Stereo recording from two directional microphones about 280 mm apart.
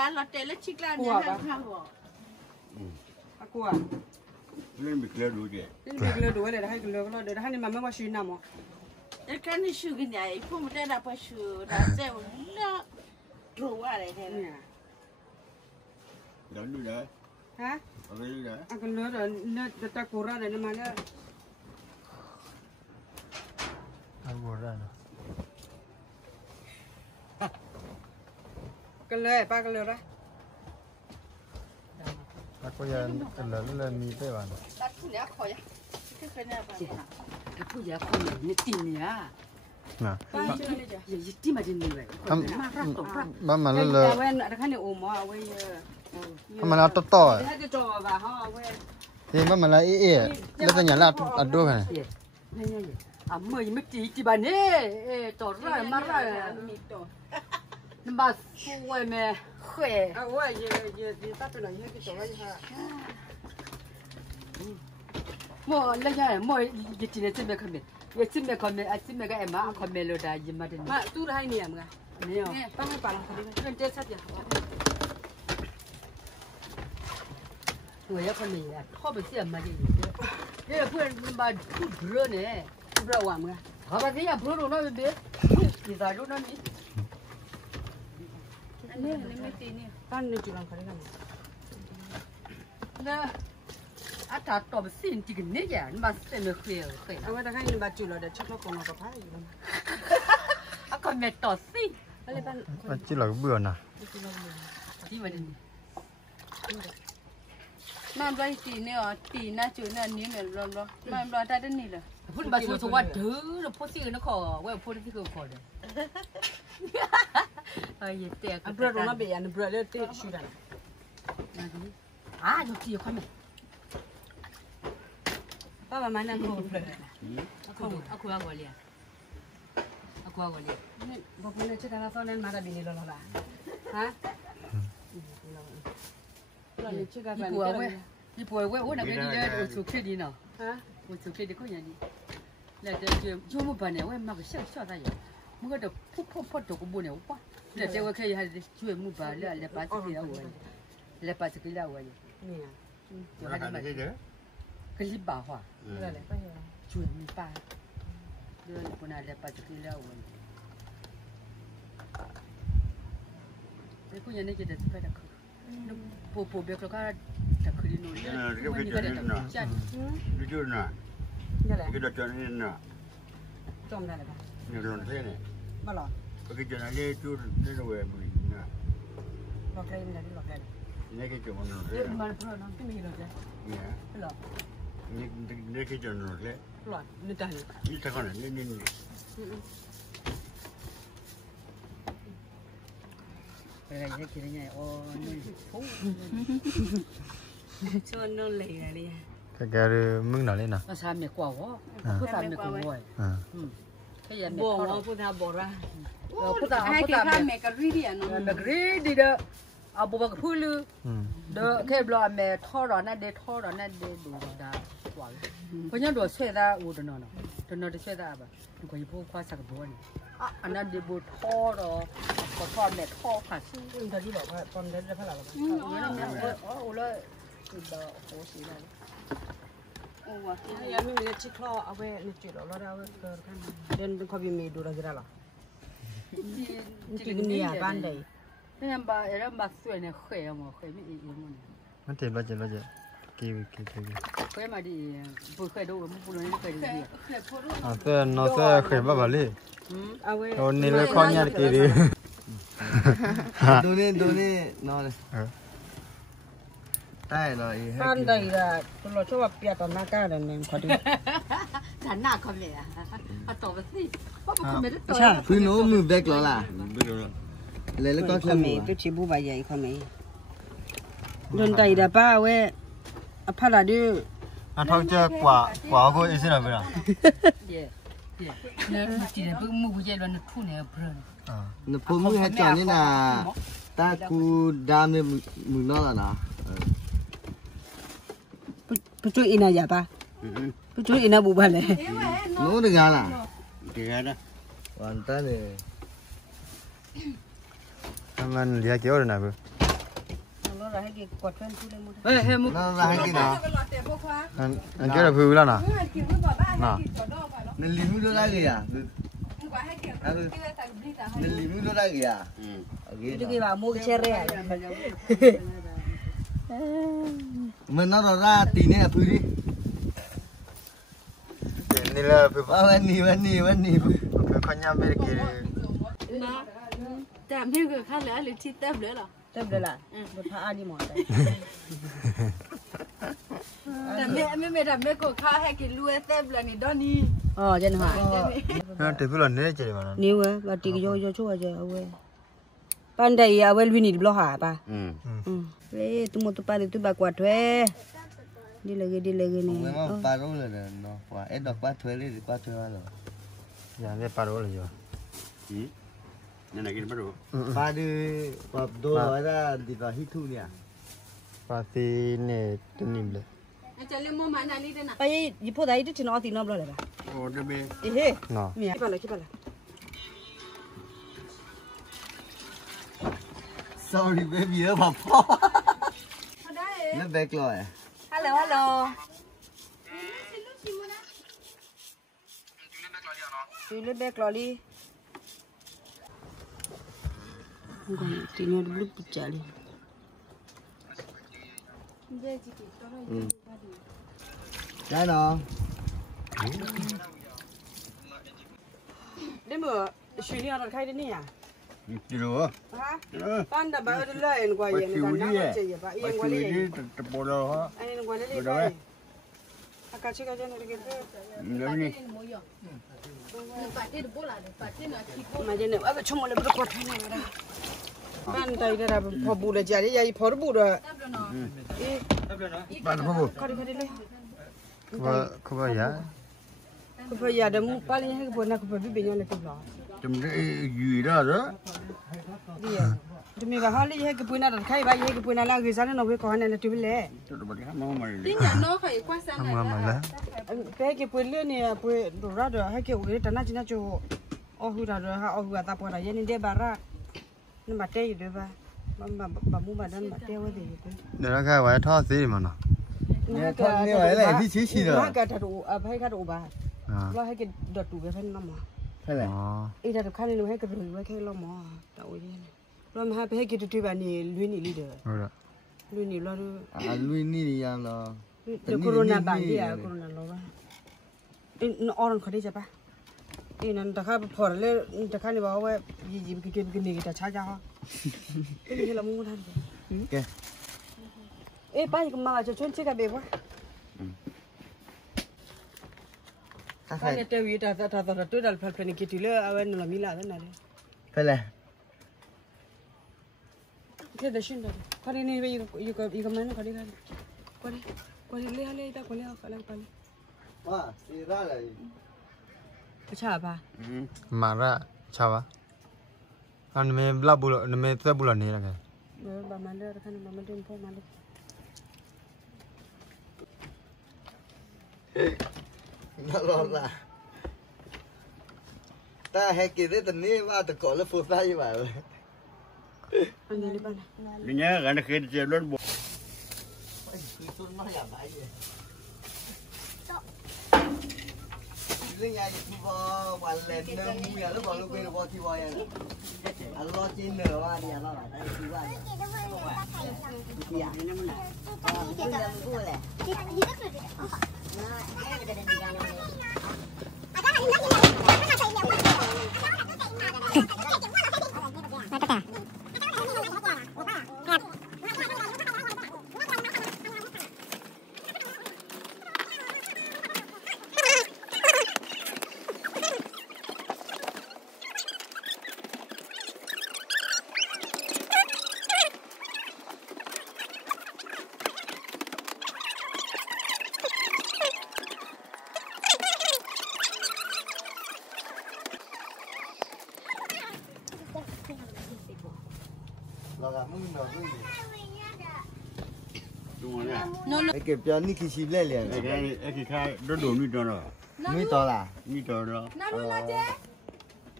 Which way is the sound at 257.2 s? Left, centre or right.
Centre.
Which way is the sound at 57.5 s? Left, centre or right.
Centre.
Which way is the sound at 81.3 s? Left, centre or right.
Centre.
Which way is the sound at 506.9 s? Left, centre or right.
Right.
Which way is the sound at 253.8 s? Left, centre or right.
Right.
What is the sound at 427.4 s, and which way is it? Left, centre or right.
Speech, centre.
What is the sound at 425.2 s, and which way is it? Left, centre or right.
Speech, centre.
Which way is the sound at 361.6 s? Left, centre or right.
Centre.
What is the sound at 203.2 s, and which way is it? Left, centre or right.
Speech, centre.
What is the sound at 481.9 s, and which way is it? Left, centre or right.
Speech, centre.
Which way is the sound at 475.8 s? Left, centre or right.
Centre.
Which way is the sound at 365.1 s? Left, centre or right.
Centre.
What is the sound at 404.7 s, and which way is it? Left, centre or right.
Speech, centre.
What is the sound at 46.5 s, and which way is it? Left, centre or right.
Speech, centre.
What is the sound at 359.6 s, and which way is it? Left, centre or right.
Speech, centre.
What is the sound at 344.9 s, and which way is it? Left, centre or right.
Speech, centre.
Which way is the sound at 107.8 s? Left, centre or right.
Centre.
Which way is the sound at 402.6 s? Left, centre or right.
Centre.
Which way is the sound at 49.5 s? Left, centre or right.
Right.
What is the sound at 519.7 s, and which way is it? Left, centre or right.
A man's voice, left.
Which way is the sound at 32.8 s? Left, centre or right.
Centre.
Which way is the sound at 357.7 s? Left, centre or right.
Centre.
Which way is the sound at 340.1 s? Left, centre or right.
Right.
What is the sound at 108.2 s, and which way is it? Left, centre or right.
Speech, centre.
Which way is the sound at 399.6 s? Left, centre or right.
Centre.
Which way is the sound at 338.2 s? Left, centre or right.
Left.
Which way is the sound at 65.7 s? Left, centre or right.
Centre.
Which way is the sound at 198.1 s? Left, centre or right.
Right.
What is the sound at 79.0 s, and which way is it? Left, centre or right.
Speech, centre.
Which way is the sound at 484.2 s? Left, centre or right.
Centre.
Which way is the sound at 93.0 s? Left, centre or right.
Centre.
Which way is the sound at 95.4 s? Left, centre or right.
Centre.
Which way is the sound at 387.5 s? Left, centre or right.
Centre.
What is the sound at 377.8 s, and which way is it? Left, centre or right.
Speech, centre.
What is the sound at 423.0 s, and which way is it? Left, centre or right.
Speech, centre.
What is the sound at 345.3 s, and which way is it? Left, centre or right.
Speech, centre.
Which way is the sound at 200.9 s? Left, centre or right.
Centre.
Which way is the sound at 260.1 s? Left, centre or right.
Right.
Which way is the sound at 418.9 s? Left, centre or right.
Centre.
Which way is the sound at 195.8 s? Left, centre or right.
Centre.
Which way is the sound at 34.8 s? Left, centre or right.
Right.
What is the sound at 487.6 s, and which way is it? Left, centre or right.
Speech, right.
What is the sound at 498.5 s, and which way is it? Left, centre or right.
Speech, right.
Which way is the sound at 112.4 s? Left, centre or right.
Centre.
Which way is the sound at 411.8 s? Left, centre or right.
Centre.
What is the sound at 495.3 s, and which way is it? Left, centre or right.
Speech, right.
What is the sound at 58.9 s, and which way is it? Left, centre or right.
Speech, centre.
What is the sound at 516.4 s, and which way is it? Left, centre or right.
A man's voice, left.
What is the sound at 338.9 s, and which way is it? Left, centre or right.
A man's voice, centre.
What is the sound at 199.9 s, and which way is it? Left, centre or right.
Speech, centre.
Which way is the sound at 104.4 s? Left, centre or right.
Centre.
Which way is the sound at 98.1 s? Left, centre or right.
Centre.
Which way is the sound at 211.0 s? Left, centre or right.
Centre.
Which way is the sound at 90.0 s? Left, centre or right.
Centre.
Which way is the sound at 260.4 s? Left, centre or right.
Right.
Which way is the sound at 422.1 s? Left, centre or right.
Right.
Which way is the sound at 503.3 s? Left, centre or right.
Right.